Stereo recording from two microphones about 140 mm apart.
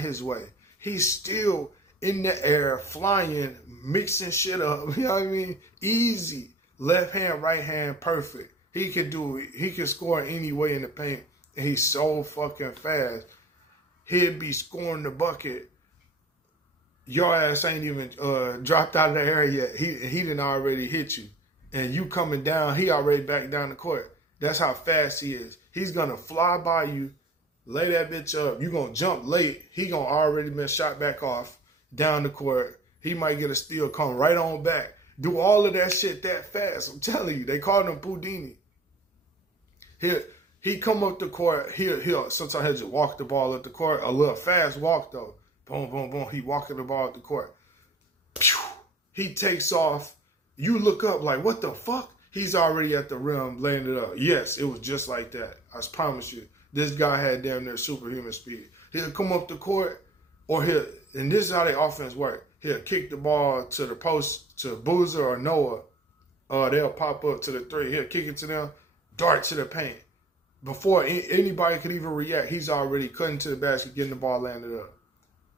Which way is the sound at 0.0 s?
20° left (ahead or behind).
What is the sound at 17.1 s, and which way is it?
Speech, 20° left (ahead or behind).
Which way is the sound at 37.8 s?
20° left (ahead or behind).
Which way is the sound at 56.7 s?
20° left (ahead or behind).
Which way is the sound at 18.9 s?
15° left (ahead or behind).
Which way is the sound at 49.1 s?
20° left (ahead or behind).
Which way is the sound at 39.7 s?
20° left (ahead or behind).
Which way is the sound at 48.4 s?
20° left (ahead or behind).